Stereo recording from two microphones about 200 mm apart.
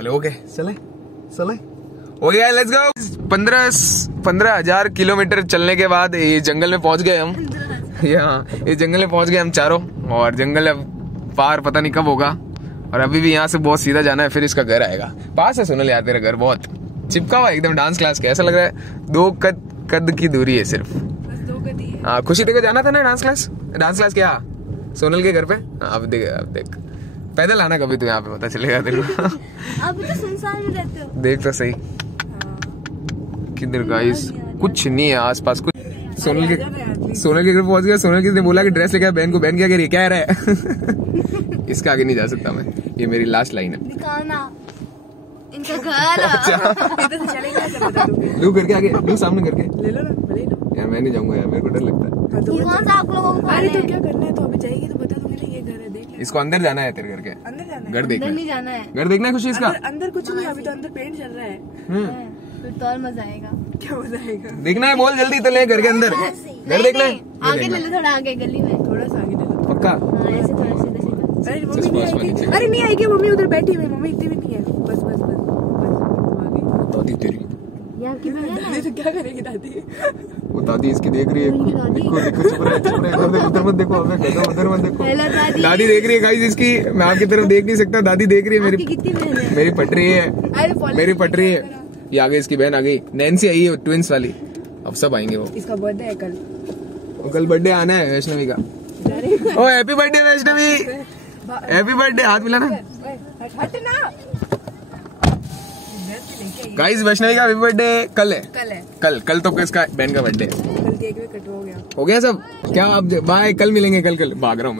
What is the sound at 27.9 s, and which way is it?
A woman's voice, 20° right (ahead or behind).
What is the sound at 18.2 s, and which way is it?
Speech, 30° right (ahead or behind).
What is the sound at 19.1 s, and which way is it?
Speech, 15° right (ahead or behind).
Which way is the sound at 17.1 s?
55° right (ahead or behind).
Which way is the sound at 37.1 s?
15° left (ahead or behind).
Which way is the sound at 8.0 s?
70° right (ahead or behind).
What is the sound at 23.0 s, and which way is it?
A man's voice, 75° right (ahead or behind).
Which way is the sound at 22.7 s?
65° right (ahead or behind).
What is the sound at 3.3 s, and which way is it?
Speech, 5° right (ahead or behind).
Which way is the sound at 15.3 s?
55° right (ahead or behind).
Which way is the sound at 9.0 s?
40° right (ahead or behind).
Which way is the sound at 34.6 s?
10° right (ahead or behind).